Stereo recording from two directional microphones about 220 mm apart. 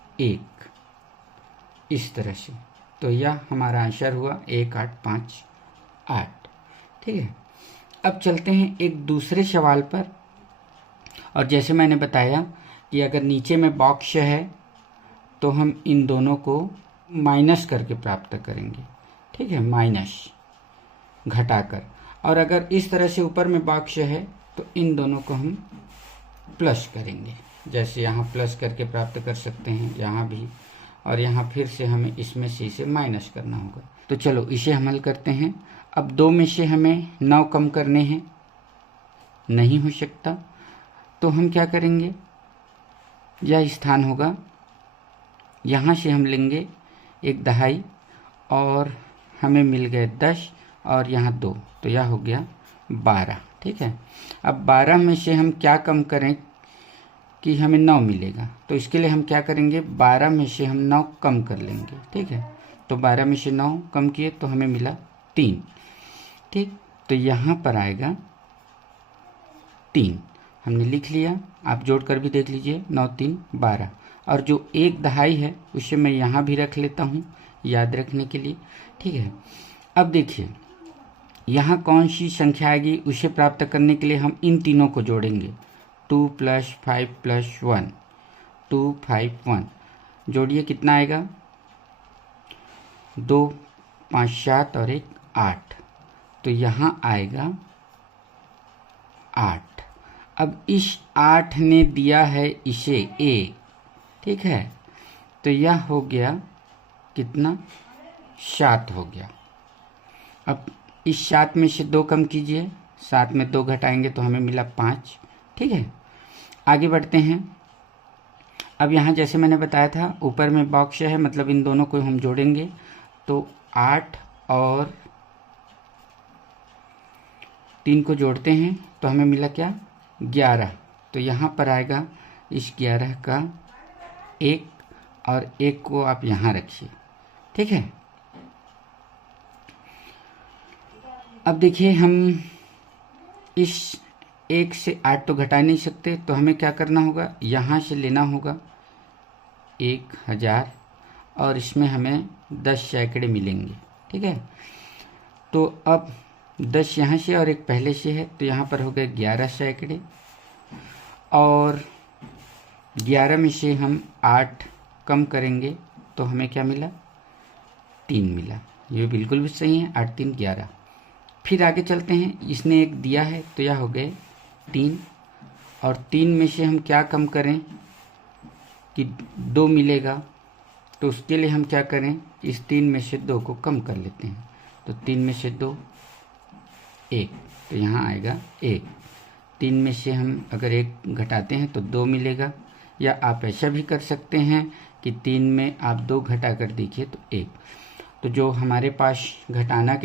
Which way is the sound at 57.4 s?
35° right (ahead or behind).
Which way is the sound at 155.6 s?
35° right (ahead or behind).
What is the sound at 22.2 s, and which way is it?
Speech, 30° right (ahead or behind).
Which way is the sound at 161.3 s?
35° right (ahead or behind).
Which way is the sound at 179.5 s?
40° right (ahead or behind).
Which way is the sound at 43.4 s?
35° right (ahead or behind).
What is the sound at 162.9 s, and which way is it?
Speech, 35° right (ahead or behind).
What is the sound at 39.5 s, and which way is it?
Speech, 35° right (ahead or behind).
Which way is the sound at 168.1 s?
35° right (ahead or behind).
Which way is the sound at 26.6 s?
30° right (ahead or behind).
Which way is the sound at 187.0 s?
35° right (ahead or behind).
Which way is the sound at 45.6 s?
35° right (ahead or behind).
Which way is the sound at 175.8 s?
40° right (ahead or behind).